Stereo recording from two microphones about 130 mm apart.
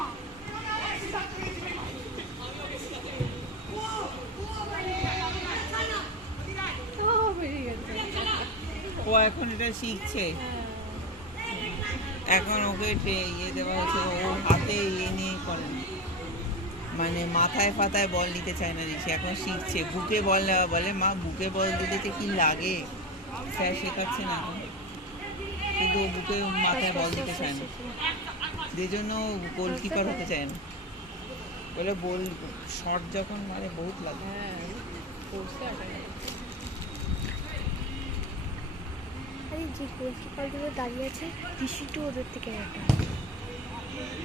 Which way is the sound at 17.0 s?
70° left (ahead or behind).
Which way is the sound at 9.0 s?
85° left.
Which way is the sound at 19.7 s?
90° left.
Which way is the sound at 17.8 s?
60° left (ahead or behind).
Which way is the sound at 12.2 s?
90° left.